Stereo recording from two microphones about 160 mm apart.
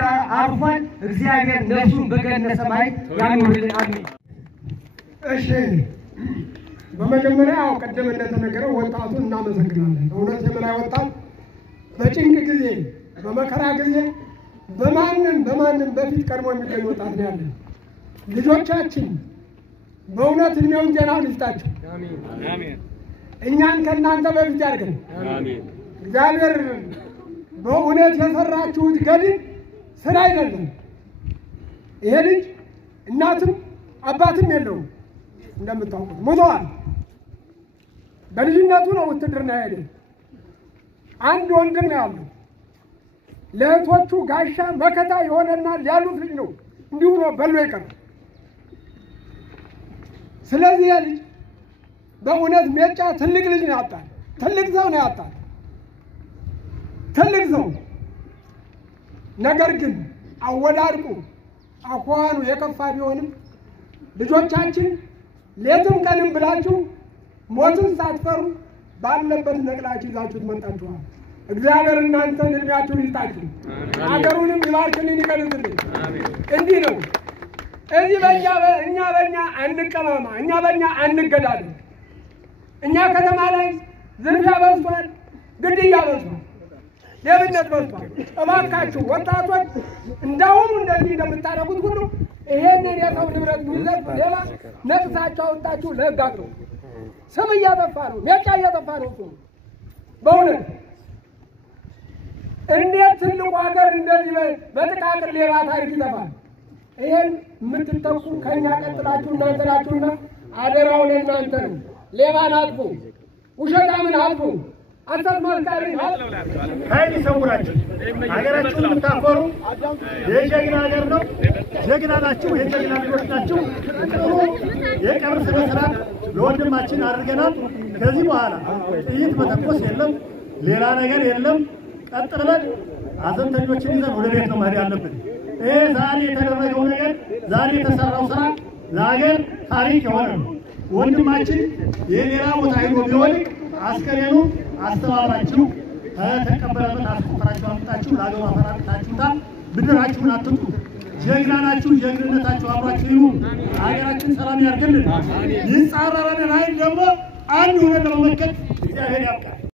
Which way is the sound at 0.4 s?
10° left (ahead or behind).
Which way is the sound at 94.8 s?
25° right (ahead or behind).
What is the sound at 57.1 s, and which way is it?
A man's voice, 20° right (ahead or behind).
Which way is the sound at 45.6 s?
20° right (ahead or behind).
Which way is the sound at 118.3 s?
5° left (ahead or behind).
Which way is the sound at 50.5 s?
25° right (ahead or behind).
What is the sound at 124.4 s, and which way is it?
Speech, 90° right.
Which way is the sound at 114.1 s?
25° right (ahead or behind).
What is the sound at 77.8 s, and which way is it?
A man's voice, 10° right (ahead or behind).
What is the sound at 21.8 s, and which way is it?
Speech, 90° right.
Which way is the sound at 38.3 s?
20° right (ahead or behind).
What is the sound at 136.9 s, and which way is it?
A woman's voice, 20° right (ahead or behind).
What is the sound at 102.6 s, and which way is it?
A man's voice, 20° right (ahead or behind).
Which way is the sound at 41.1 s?
20° right (ahead or behind).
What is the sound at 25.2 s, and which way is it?
A man's voice, 45° right (ahead or behind).